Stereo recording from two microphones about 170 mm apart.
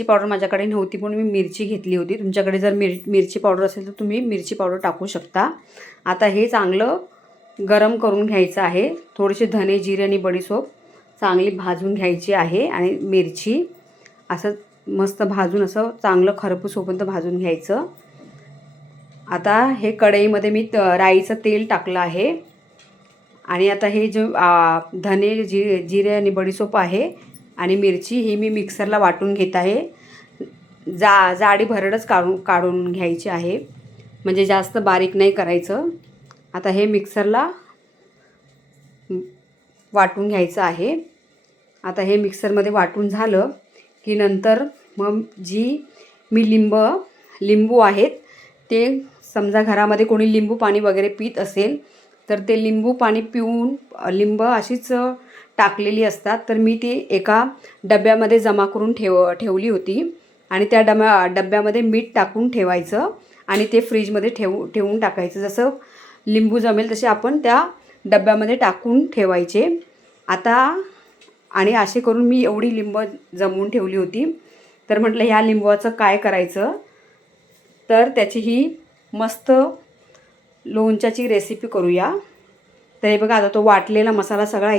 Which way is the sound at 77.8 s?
10° left (ahead or behind).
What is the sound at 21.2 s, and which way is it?
Speech, 5° left (ahead or behind).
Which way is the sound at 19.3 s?
5° left (ahead or behind).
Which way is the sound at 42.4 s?
10° left (ahead or behind).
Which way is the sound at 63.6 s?
Centre (ahead or behind).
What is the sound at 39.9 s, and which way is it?
A woman's voice, centre (ahead or behind).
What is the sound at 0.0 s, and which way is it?
A woman's voice, 5° left (ahead or behind).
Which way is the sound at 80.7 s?
5° left (ahead or behind).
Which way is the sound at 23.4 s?
5° left (ahead or behind).